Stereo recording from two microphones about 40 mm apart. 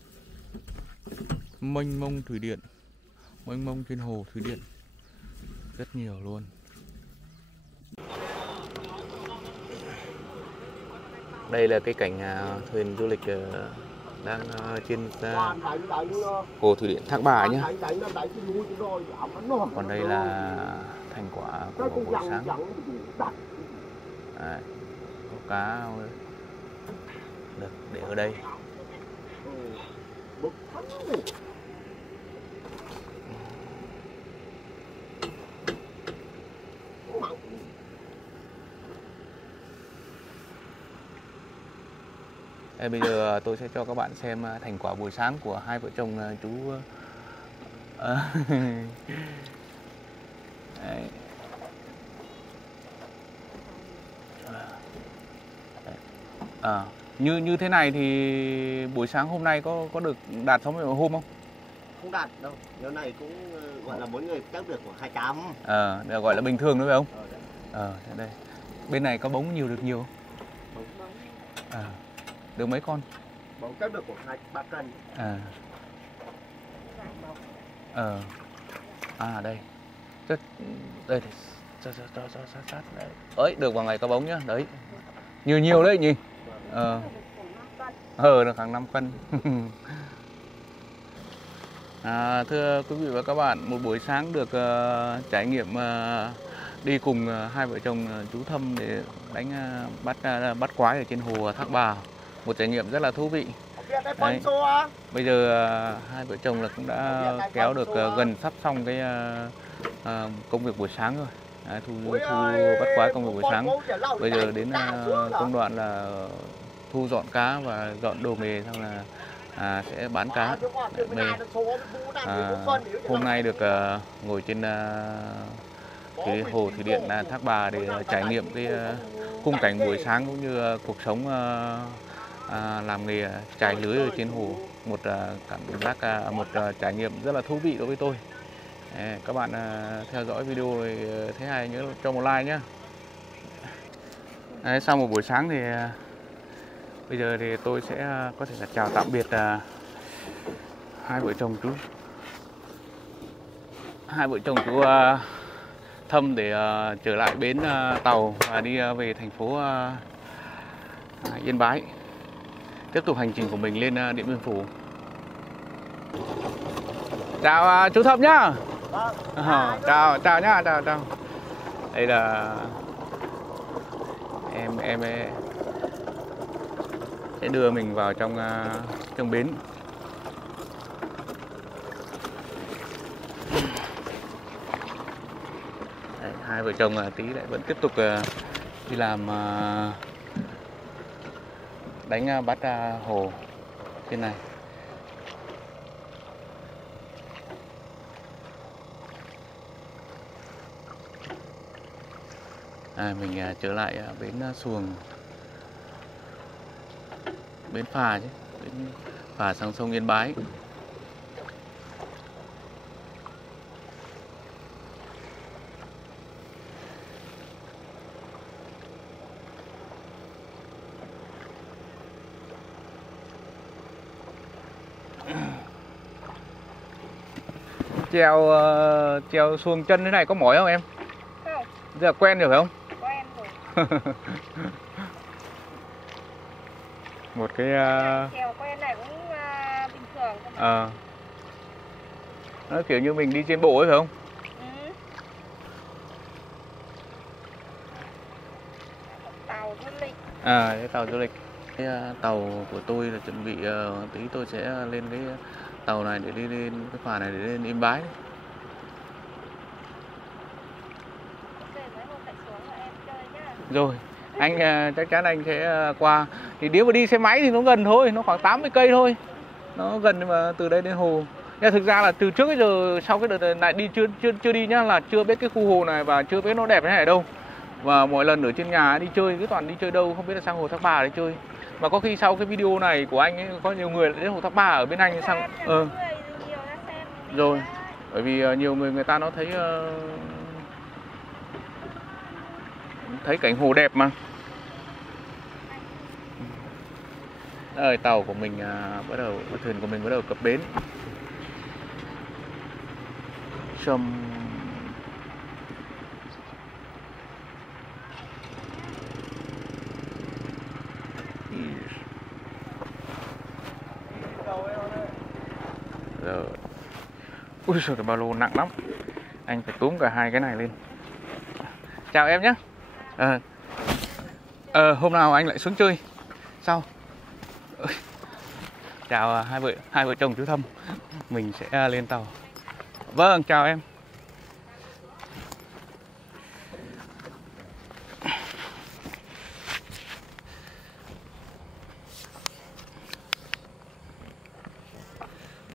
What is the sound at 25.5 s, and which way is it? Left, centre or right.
Speech, right.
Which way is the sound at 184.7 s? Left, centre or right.
Centre.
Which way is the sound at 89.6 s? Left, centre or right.
Centre.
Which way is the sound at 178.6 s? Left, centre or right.
Centre.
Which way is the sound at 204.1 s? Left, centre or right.
Centre.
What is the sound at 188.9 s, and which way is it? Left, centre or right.
Speech, centre.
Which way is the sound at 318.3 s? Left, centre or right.
Right.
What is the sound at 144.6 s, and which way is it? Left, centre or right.
Speech, centre.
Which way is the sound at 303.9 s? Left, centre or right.
Centre.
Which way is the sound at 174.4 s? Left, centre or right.
Centre.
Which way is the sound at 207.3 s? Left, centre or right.
Centre.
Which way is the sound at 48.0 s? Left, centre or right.
Right.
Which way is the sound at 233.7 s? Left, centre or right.
Right.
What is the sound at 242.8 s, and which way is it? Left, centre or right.
Speech, right.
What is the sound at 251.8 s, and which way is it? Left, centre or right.
Speech, centre.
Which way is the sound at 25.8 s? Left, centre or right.
Centre.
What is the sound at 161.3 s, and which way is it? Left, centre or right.
Speech, right.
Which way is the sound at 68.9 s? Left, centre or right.
Right.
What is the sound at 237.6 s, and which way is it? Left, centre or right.
Speech, right.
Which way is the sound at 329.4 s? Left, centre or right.
Centre.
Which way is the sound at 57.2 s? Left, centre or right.
Right.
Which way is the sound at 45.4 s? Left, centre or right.
Centre.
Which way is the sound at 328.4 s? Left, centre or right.
Centre.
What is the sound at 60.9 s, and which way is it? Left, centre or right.
Speech, right.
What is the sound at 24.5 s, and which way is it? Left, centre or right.
Vehicle, centre.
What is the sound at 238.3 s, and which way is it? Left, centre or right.
Boat, centre.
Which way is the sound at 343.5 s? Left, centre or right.
Left.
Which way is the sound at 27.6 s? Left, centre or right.
Centre.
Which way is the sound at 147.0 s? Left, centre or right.
Right.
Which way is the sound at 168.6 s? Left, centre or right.
Centre.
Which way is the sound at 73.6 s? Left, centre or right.
Centre.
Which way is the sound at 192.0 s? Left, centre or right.
Right.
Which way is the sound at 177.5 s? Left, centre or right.
Centre.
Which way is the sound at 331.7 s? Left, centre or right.
Right.